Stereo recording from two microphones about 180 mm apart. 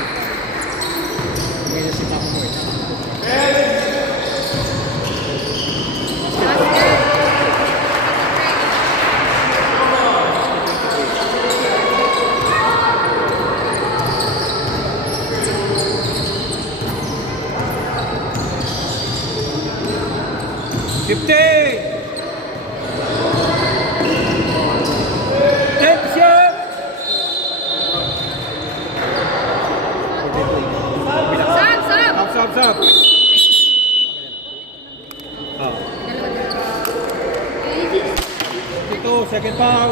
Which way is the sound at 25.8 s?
50° right (ahead or behind).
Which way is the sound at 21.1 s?
60° right (ahead or behind).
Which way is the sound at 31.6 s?
60° right (ahead or behind).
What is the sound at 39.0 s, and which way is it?
Speech, 55° right (ahead or behind).